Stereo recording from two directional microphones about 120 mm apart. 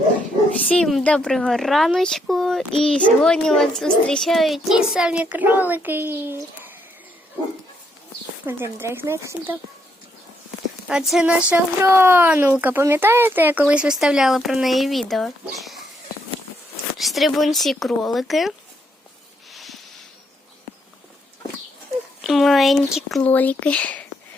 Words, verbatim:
Всім доброго раночку, і сьогодні вас зустрічають ті самі кролики. Один дрейк, як завжди. А це наша гранулка. Пам'ятаєте, я колись виставляла про неї відео? Стрибунці кролики. Маленькі кролики.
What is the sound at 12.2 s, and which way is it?
Speech, 15° right (ahead or behind).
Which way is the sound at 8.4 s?
20° right (ahead or behind).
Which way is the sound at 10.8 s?
5° right (ahead or behind).